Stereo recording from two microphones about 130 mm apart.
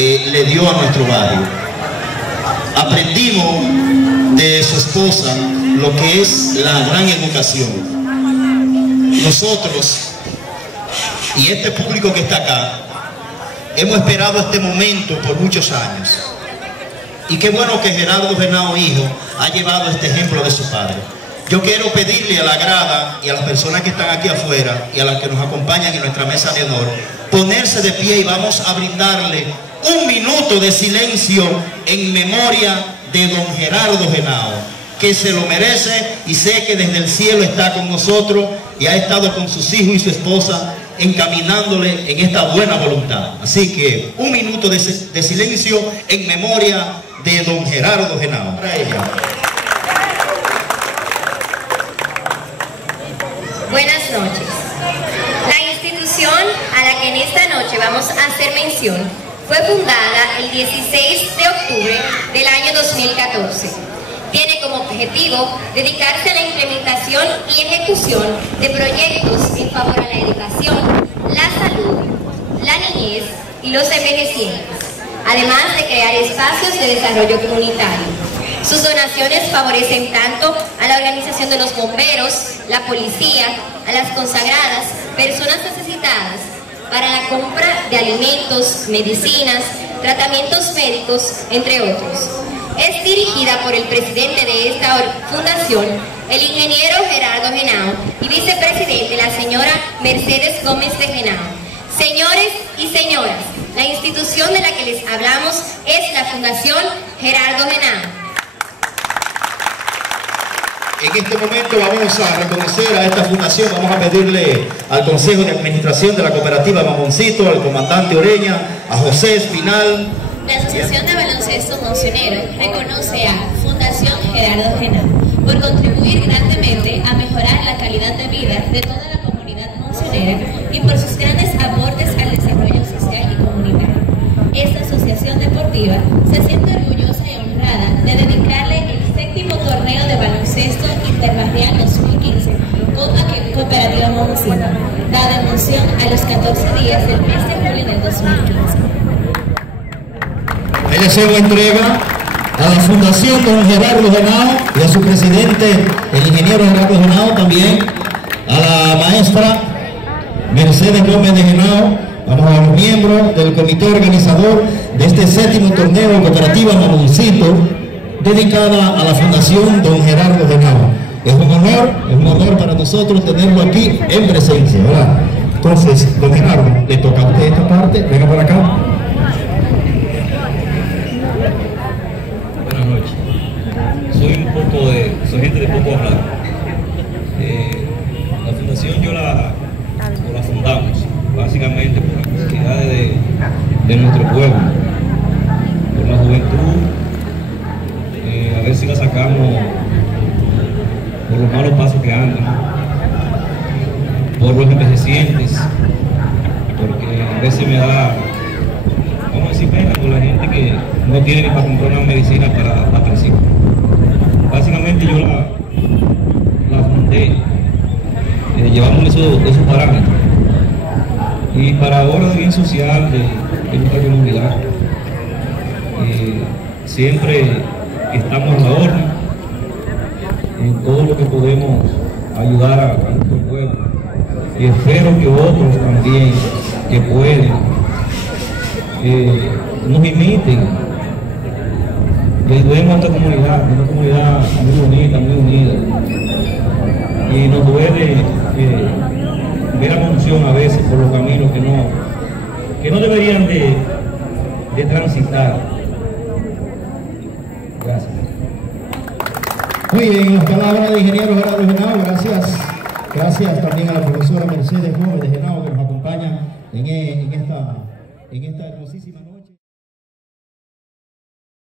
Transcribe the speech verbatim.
eh, le dio a nuestro barrio. Aprendimos de su esposa lo que es la gran educación. Nosotros y este público que está acá hemos esperado este momento por muchos años. Y qué bueno que Gerardo Genao hijo ha llevado este ejemplo de su padre. Yo quiero pedirle a la grada y a las personas que están aquí afuera y a las que nos acompañan en nuestra mesa de honor, ponerse de pie y vamos a brindarle un minuto de silencio en memoria de don Gerardo Genao, que se lo merece y sé que desde el cielo está con nosotros y ha estado con sus hijos y su esposa encaminándole en esta buena voluntad. Así que un minuto de, de silencio en memoria de don Gerardo Genao. Para ella. Buenas noches. La institución a la que en esta noche vamos a hacer mención fue fundada el dieciséis de octubre del año dos mil catorce. Tiene como objetivo dedicarse a la implementación y ejecución de proyectos en favor a la educación, la salud, la niñez y los envejecientes, además de crear espacios de desarrollo comunitario. Sus donaciones favorecen tanto a la organización de los bomberos, la policía, a las consagradas, personas necesitadas, para la compra de alimentos, medicinas, tratamientos médicos, entre otros. Es dirigida por el presidente de esta fundación, el ingeniero Gerardo Genao, y vicepresidente, la señora Mercedes Gómez de Genao. Señores y señoras, la institución de la que les hablamos es la Fundación Gerardo Genao. En este momento vamos a reconocer a esta fundación, vamos a pedirle al Consejo de Administración de la Cooperativa Mamoncito, al comandante Oreña, a José Espinal. La Asociación de Baloncesto Moncionero reconoce a Fundación Gerardo Genao por contribuir grandemente a mejorar la calidad de vida de toda la comunidad moncionera y por sus grandes aportes al desarrollo social y comunitario. Esta asociación deportiva se siente orgullosa y honrada de dedicarle el séptimo torneo de baloncesto interbarrial dos mil quince Copa Cooperativa Mamoncito, dada en mención a los catorce días del mes de julio del dos mil quince. Ahí le hago entrega a la Fundación don Gerardo Genao y a su presidente, el ingeniero Gerardo Genao, también a la maestra Mercedes Gómez de Genao, vamos a los miembros del comité organizador de este séptimo torneo Cooperativa Mamoncito, dedicada a la Fundación don Gerardo Genao. Es un honor, es un honor para nosotros tenerlo aquí en presencia, ¿verdad? Entonces, don Gerardo, le toca a usted esta parte, venga por acá. Buenas noches. Soy un poco de, soy gente de poco hablar. Eh, la Fundación yo la, la fundamos básicamente por las necesidades de, de nuestro pueblo, por la juventud. A ver si la sacamos por los malos pasos que andan, por los envejecientes, porque a veces me da, vamos a decir, pena por la gente que no tiene ni para comprar una medicina para la presión. Básicamente yo la, la fundé, eh, llevamos esos, esos parámetros, y para obra de bien social de, de nuestra comunidad, eh, siempre estamos a la orden en todo lo que podemos ayudar a, a nuestro pueblo, y espero que otros también que pueden eh, nos imiten, que ayudemos a esta comunidad, una comunidad muy bonita, muy unida, y nos duele eh, ver la confusión a veces por los caminos que no, que no deberían de, de transitar. Gracias. Muy bien, las palabras del ingeniero Gerardo Genao, gracias. Gracias también a la profesora Mercedes Gómez de Genao, que nos acompaña en, en, esta, en esta hermosísima noche.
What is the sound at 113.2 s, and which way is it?
A man's voice, 10° right (ahead or behind).